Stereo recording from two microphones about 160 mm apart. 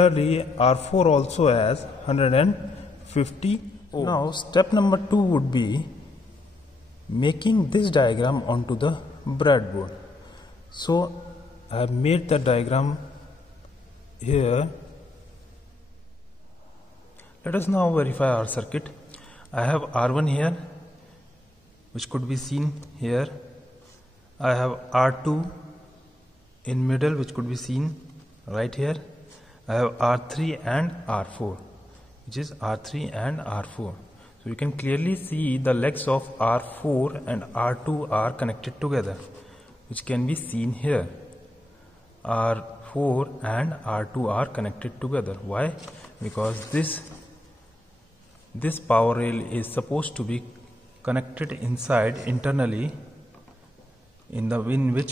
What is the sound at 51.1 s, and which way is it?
A man's voice, 10° right (ahead or behind).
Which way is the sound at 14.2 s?
45° left (ahead or behind).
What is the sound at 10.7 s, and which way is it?
A man's voice, 25° left (ahead or behind).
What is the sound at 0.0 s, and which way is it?
A man's voice, 40° left (ahead or behind).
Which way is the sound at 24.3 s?
Centre (ahead or behind).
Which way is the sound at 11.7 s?
40° left (ahead or behind).